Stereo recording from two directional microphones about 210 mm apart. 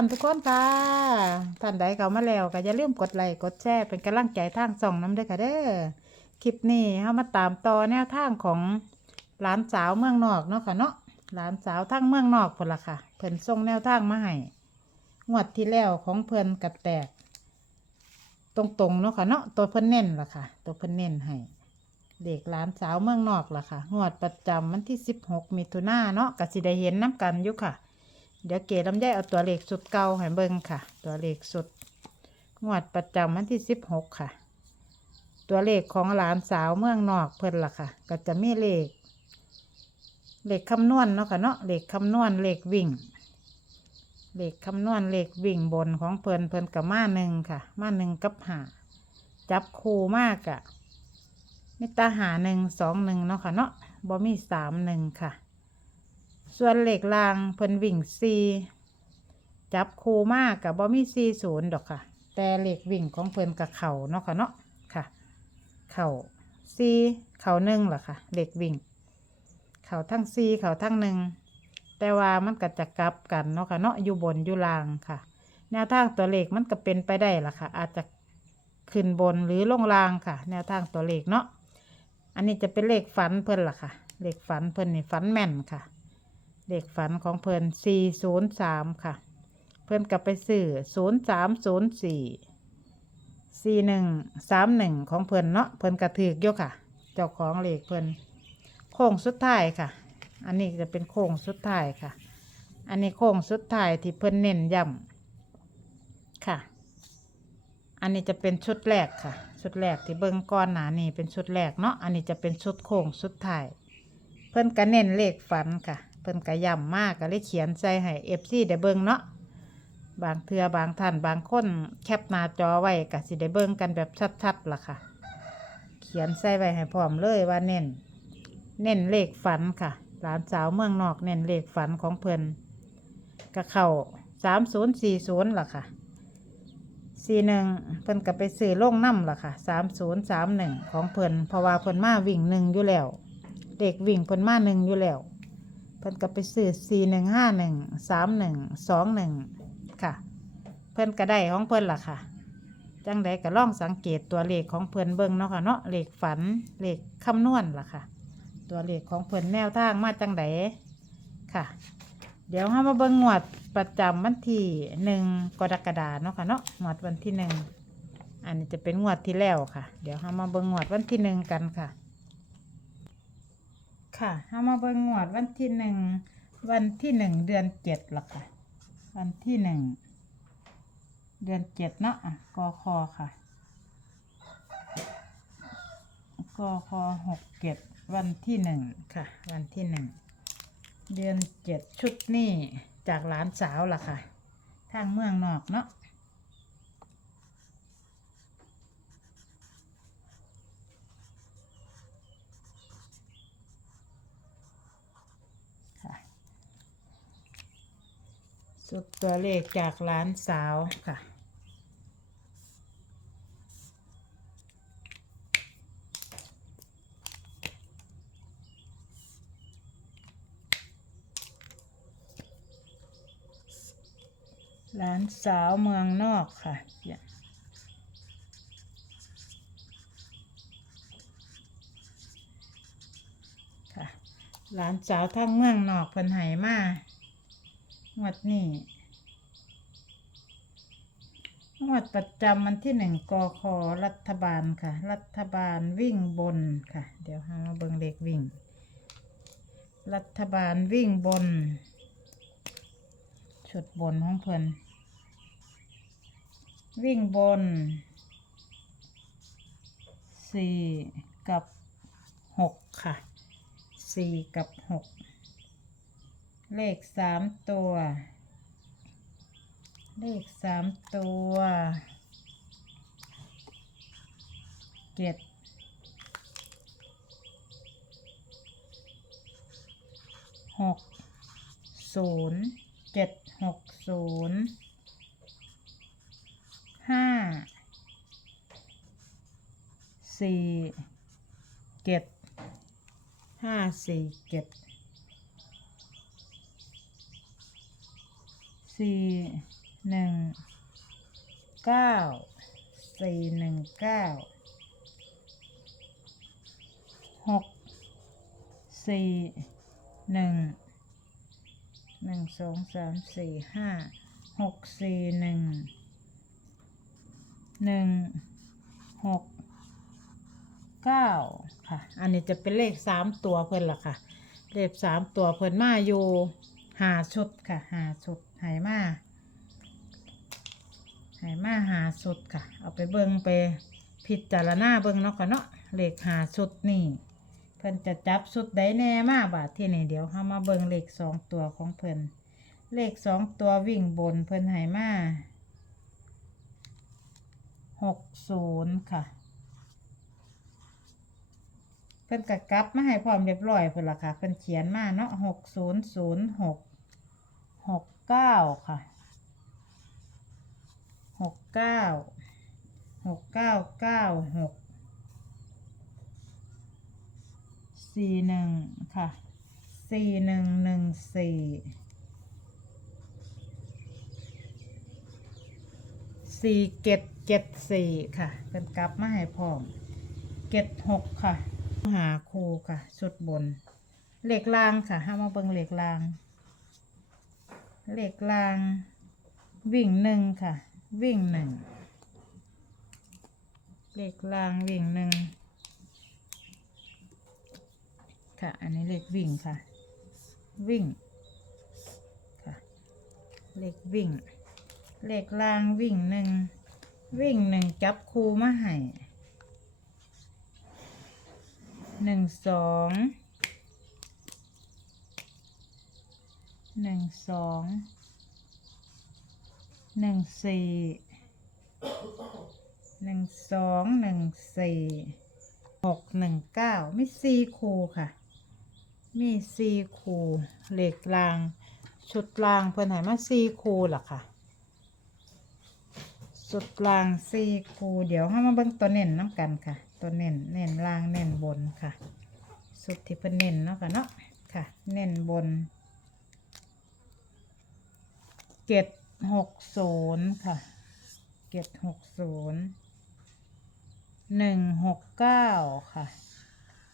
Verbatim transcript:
ทุกคนค่ะท่านใดเข้ามาแล้วก็อย่าลืมกดไลค์กดแชร์เป็นกำลังใจทางช่องน้ำด้วยค่ะเด้อคลิปนี้เฮามาตามต่อแนวทางของหลานสาวเมืองนอกเนาะค่ะเนาะหลานสาวทางเมืองนอกพุ่นล่ะค่ะเพิ่นส่งแนวทางมาให้งวดที่แล้วของเพิ่นก็แตกตรงๆเนาะค่ะเนาะตัวเพิ่นเน้นล่ะค่ะตัวเพิ่นเน้นให้เด็กหลานสาวเมืองนอกล่ะค่ะงวดประจำวันที่สิบหกมิถุนายนเนาะก็สิได้เห็นน้ำกันอยู่ค่ะเดี๋ยวเก๋ลำไยเอาตัวเลขสุดเก่าให้เบิ่งค่ะตัวเลขสุดงวดประจำวันที่สิบหกค่ะตัวเลขของหลานสาวเมืองนอกเพิ่นล่ะค่ะก็จะมีเลขเลขคำนวณเนาะค่ะเนาะเลขคำนวณเลขวิ่งเลขคำนวณเลขวิ่งบนของเพิ่นเพิ่นกับมาหนึ่งค่ะมาหนึ่งกับหาจับคู่มากอะมิตาหาหนึ่งสองหนึ่งเนาะค่ะเนาะบ่มีสามหนึ่งค่ะส่วนเลขล่างเพิ่นวิ่งสี่จับคู่มากกับบ่มีสี่ศูนย์ดอกค่ะแต่เลขวิ่งของเพิ่นกับเข่าเนาะค่ะเนาะค่ะเข่าสี่เข่าหนึ่งล่ะค่ะเลขวิ่งเข่าทั้งสี่เข่าทั้งหนึ่งแต่ว่ามันก็จะกลับกันเนาะค่ะเนาะอยู่บนอยู่ล่างค่ะแนวทางตัวเลขมันก็เป็นไปได้ล่ะค่ะอาจจะขึ้นบนหรือลงล่างค่ะแนวทางตัวเลขเนาะอันนี้จะเป็นเลขฝันเพิ่นล่ะค่ะเลขฝันเพิ่นนี่ฝันแม่นค่ะเลขฝันของเพิ่นสี่ศูนย์สามค่ะเพิ่นกลับไปซื้อศูนย์สามศูนย์สี่สี่หนึ่งสามหนึ่งของเพิ่นเนาะเพิ่นกระถือกอยู่ค่ะเจ้าของเลขเพิ่นโค้งสุดท้ายค่ะอันนี้จะเป็นโค้งสุดท้ายค่ะอันนี้โค้งสุดท้ายที่เพิ่นเน้นย้ำค่ะอันนี้จะเป็นชุดแรกค่ะชุดแรกที่เบิ่งก้อนหนานี่เป็นชุดแรกเนาะอันนี้จะเป็นชุดโค้งสุดท้ายเพิ่นก็เน้นเลขฝันค่ะเพิ่นก็ย้ำมากก็เลยเขียนใส่ให้ เอฟ ซี ได้เบิ่งเนาะบางเทื่อบางท่านบางคนแคปหน้าจอไว้ก็สิได้เบิ่งกันแบบชัดๆล่ะค่ะเขียนใส่ไว้ให้พร้อมเลยว่าเน้นเน้นเลขฝันค่ะหลานสาวเมืองนอกเน้นเลขฝันของเพิ่นก็เข้าสามศูนย์สี่ศูนย์ล่ะค่ะสี่หนึ่งเพิ่นก็ไปซื้อลงน้ำล่ะค่ะสามศูนย์สามหนึ่งของเพิ่นเพราะว่าเพิ่นมาวิ่งหนึ่งอยู่แล้วเด็กวิ่งเพิ่นมาหนึ่งอยู่แล้วเพิ่นก็ไปซื้อสี่หนึ่งห้าหนึ่งสามหนึ่งสองหนึ่งค่ะเพิ่นก็ได้ของเพิ่นล่ะค่ะจังใดก็ลองสังเกตตัวเลขของเพิ่นเบิ่งเนาะค่ะเนาะเลขฝันเลขคำนวณล่ะค่ะตัวเลขของเพิ่นแนวทางมาจังใดค่ะเดี๋ยวเรามาเบิ่งงวดประจำวันที่หนึ่งกรกฎาคมเนาะค่ะเนาะงวดวันที่หนึ่งอันนี้จะเป็นงวดที่แล้วค่ะเดี๋ยวเรามาเบิ่งงวดวันที่หนึ่งกันค่ะค่ะเรามาเบิ่งงวดวันที่หนึ่งวันที่หนึ่งเดือนเจ็ดล่ะค่ะวันที่หนึ่งเดือนเจ็ดเนาะกคค่ะกคหกเจ็ดวันที่หนึ่งค่ะวันที่หนึ่งเดือนเจ็ดชุดนี้จากหลานสาวล่ะค่ะทางเมืองนอกเนาะค่ะสุดตัวเลขจากหลานสาวค่ะหลานสาวเมืองนอกค่ะค่ะหลานสาวทางเมืองนอกเพิ่นให้มางวดนี้ งวดประจำวันที่หนึ่งกค.รัฐบาลค่ะรัฐบาลวิ่งบนค่ะเดี๋ยวหาเบิ่งเลขวิ่งรัฐบาลวิ่งบนชุดบนของเพิ่นวิ่งบนสี่กับหกค่ะสี่กับหกเลขสามตัวเลขสามตัวเจ็ดหกศูนย์เจ็ดหกศูนย์ห้าสี่เจ็ดห้าสี่เจ็ดสี่หนึ่งเก้าสี่หนึ่งเก้าหกสี่หนึ่งหนึ่งสองสามสี่ห้าหกสี่หนึ่งหนึ่งหกเก้าค่ะอันนี้จะเป็นเลขสามตัวเพิ่นล่ะค่ะเลขสามตัวเพิ่นมาอยู่ห้าชุดค่ะห้าชุดไหมาไหมาห้าชุดค่ะเอาไปเบิ่งไปพิจารณาเบิ่งเนาะค่ะเนาะเลขห้าชุดนี่เพิ่นจะจับชุดใดแน่มาบาดที่นี่เดี๋ยวเฮามาเบิ่งเลขสองตัวของเพิ่นเลขสองตัววิ่งบนเพิ่นไหมาหกศูนย์ค่ะเพิ่นก็กลับมาให้พร้อมเรียบร้อยเพิ่นล่ะค่ะเพิ่นเขียนมาเนาะหกศูนย์ศูนย์หกหกเก้าค่ะหกเก้าหกเก้าเก้าหกสี่หนึ่งค่ะสี่หนึ่งหนึ่งสี่สี่เจ็ดเจ็ดสี่ค่ะเป็นกลับมาให้พร้อมเจ็ดหกค่ะหาคู่ค่ะชุดบนเลขล่างค่ะให้มาเบิ่งเลขล่างเลขล่างวิ่งหนึ่งค่ะวิ่งหนึ่งเลขล่างวิ่งหนึ่งค่ะอันนี้เลขวิ่งค่ะวิ่งค่ะเลขวิ่งเลขล่างวิ่งหนึ่งวิ่งหนึ่งจับคู่มาให้หนึ่งสองหนึ่งสองหนึ่งสี่หนึ่งสองหนึ่งสี่หกหนึ่งเก้ามีสี่คู่ค่ะมีสี่คู่เลขรางชุดรางเพิ่นให้มาสี่คู่ล่ะค่ะชุดรางสี่คู่เดี๋ยวเฮามาเบิ่งตัวเน้นน้ำกันค่ะตัวเน้นเน้นรางเน้นบนค่ะสุดที่เพิ่นเน้นเนาะค่ะเนาะค่ะเน้นบนเจ็ดหกศูนย์ค่ะเจ็ดหกศูนย์หนึ่งหกเก้าค่ะ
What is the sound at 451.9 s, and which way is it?
A woman's voice, 50° left (ahead or behind).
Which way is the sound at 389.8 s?
50° left (ahead or behind).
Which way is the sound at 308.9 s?
40° left (ahead or behind).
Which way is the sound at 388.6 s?
50° left (ahead or behind).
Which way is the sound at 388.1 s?
50° left (ahead or behind).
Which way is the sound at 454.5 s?
50° left (ahead or behind).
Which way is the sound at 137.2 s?
10° left (ahead or behind).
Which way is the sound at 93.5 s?
10° left (ahead or behind).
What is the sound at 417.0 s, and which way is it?
Speech, 45° left (ahead or behind).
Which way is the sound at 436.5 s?
15° left (ahead or behind).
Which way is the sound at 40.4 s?
10° right (ahead or behind).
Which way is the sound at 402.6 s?
50° left (ahead or behind).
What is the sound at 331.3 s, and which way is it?
Speech, 55° left (ahead or behind).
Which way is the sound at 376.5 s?
50° left (ahead or behind).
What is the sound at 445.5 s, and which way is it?
A woman's voice, 50° left (ahead or behind).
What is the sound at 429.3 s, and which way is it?
Speech, 50° left (ahead or behind).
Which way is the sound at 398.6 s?
50° left (ahead or behind).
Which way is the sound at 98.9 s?
Centre (ahead or behind).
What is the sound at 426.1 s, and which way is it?
Speech, 35° left (ahead or behind).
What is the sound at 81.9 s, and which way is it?
A woman's voice, 10° left (ahead or behind).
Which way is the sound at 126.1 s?
5° left (ahead or behind).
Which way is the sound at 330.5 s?
30° left (ahead or behind).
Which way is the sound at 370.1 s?
55° left (ahead or behind).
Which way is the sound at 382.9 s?
50° left (ahead or behind).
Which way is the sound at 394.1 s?
50° left (ahead or behind).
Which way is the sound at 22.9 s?
25° right (ahead or behind).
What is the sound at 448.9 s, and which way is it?
A woman's voice, 50° left (ahead or behind).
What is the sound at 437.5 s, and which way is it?
A woman's voice, 50° left (ahead or behind).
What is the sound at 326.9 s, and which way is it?
Speech, 45° left (ahead or behind).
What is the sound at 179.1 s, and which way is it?
A woman's voice, 40° left (ahead or behind).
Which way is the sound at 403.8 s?
50° left (ahead or behind).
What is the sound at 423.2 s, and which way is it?
Speech, 55° left (ahead or behind).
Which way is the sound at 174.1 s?
50° left (ahead or behind).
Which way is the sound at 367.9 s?
40° left (ahead or behind).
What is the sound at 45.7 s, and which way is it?
A woman's voice, 10° right (ahead or behind).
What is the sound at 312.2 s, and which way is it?
Speech, 55° left (ahead or behind).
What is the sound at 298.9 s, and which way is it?
Speech, 45° left (ahead or behind).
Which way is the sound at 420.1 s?
40° left (ahead or behind).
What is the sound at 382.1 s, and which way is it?
Speech, 35° left (ahead or behind).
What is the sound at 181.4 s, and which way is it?
A woman's voice, 40° left (ahead or behind).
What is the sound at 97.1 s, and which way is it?
Speech, 15° right (ahead or behind).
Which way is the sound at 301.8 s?
45° left (ahead or behind).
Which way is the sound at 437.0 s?
35° left (ahead or behind).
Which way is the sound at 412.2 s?
50° left (ahead or behind).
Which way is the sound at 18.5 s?
30° right (ahead or behind).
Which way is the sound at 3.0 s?
20° right (ahead or behind).